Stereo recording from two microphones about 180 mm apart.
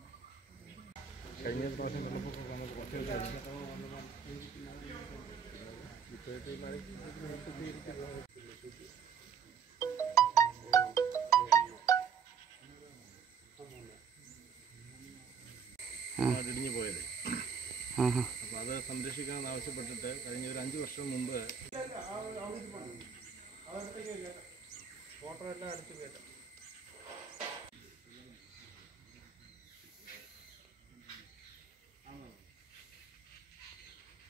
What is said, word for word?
കഴിഞ്ഞ പ്രാവശ്യം വെള്ളപ്പൊക്കം വന്നപ്പോൾ കുറച്ച് ഇടിഞ്ഞു പോയത്. അപ്പോൾ അത് സംരക്ഷിക്കാൻ ആവശ്യപ്പെട്ടിട്ട് കഴിഞ്ഞ ഒരു അഞ്ച് വർഷം മുമ്പ് ഫോട്ടോ എല്ലാം അടിച്ചു കയറ്റാം.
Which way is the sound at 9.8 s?
20° left (ahead or behind).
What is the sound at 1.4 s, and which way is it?
Speech, 50° left (ahead or behind).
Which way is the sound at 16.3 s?
55° left (ahead or behind).